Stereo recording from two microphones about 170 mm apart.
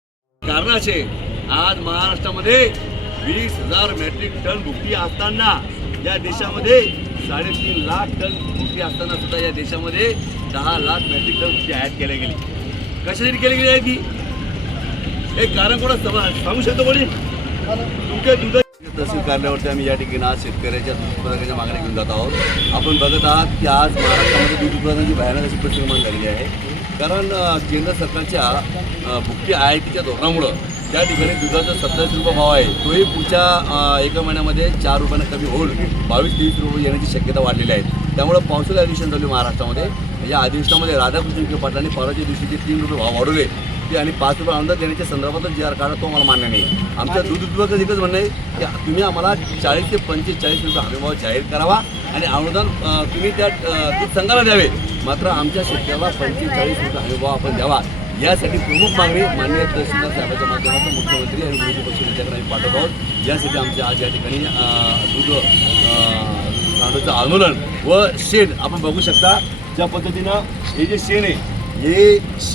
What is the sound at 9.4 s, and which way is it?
Speech, 20° right (ahead or behind).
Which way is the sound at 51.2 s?
15° right (ahead or behind).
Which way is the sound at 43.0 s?
15° right (ahead or behind).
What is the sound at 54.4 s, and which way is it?
Speech, 10° right (ahead or behind).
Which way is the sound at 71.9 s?
20° right (ahead or behind).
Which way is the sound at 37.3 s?
15° right (ahead or behind).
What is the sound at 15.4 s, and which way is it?
Speech, 20° right (ahead or behind).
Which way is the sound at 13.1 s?
20° right (ahead or behind).